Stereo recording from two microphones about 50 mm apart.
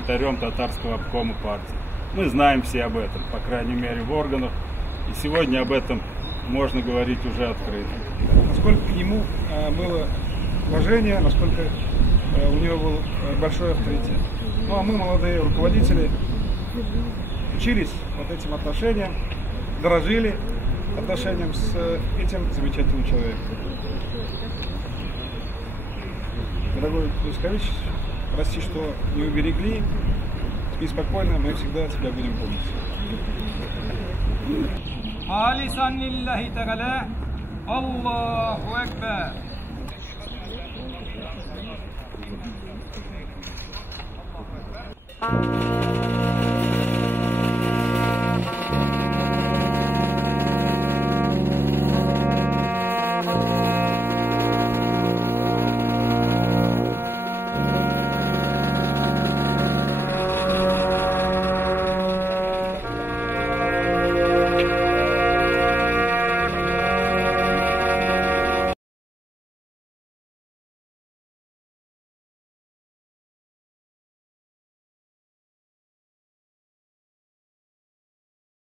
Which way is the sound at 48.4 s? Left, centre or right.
Right.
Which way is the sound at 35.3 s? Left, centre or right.
Left.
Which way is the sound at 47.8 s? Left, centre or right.
Centre.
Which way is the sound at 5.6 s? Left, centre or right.
Left.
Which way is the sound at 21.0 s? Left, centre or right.
Left.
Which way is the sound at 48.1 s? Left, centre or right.
Left.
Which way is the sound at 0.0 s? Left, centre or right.
Left.